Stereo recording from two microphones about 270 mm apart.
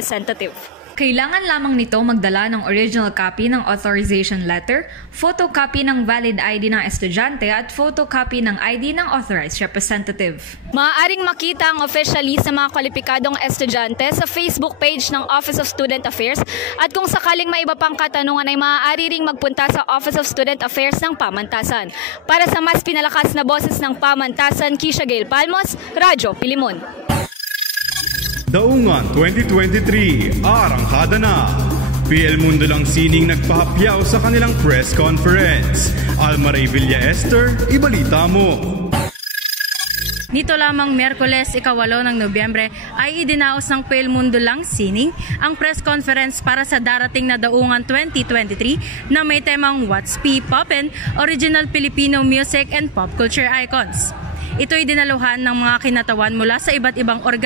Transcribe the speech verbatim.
representative. Kailangan lamang nito magdala ng original copy ng authorization letter, photocopy ng valid I D ng estudyante at photocopy ng I D ng authorized representative. Maaaring makita ang officially sa mga kwalipikadong estudyante sa Facebook page ng Office of Student Affairs at kung sakaling may iba pang katanungan ay maaari ring magpunta sa Office of Student Affairs ng Pamantasan. Para sa mas pinalakas na boses ng Pamantasan, Kisha Gail Palmos, Radyo Pilimon. Daungan twenty twenty-three, arangkada na. P L Mundo lang sining nagpahapyaw sa kanilang press conference. Almaray Villa Esther, ibalita mo. Nito lamang Miyerkules, ikawalo ng Nobyembre, ay idinaos ng P L Mundo lang sining ang press conference para sa darating na Daungan twenty twenty-three na may temang What's P Poppin', Original Filipino Music and Pop Culture Icons. Ito'y dinaluhan ng mga kinatawan mula sa iba't ibang organisasyon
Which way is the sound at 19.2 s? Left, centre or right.
Left.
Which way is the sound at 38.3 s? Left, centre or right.
Right.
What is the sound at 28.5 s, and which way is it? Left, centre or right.
Speech, right.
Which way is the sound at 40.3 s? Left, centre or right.
Right.